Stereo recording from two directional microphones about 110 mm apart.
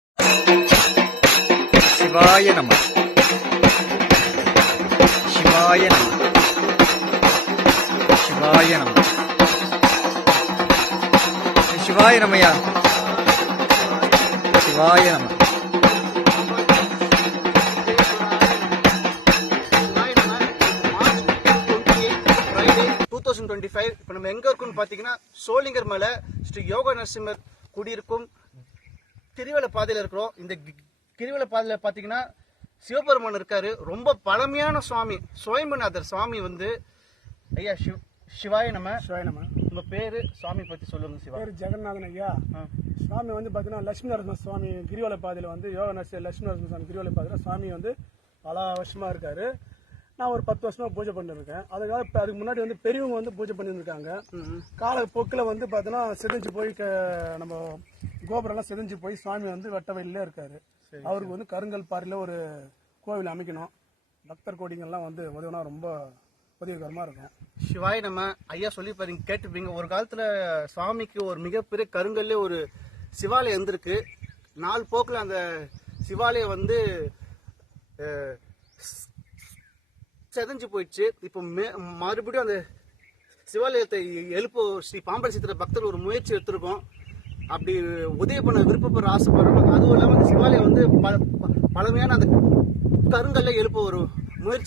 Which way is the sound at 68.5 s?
Centre (ahead or behind).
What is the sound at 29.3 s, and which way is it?
Speech, centre (ahead or behind).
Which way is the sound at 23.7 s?
20° left (ahead or behind).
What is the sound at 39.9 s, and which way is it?
Speech, 5° right (ahead or behind).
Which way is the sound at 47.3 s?
25° right (ahead or behind).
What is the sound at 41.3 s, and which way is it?
A man's voice, 25° right (ahead or behind).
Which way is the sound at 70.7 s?
15° right (ahead or behind).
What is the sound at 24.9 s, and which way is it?
Speech, 20° left (ahead or behind).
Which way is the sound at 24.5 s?
5° left (ahead or behind).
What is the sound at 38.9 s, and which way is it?
A man's voice, 25° right (ahead or behind).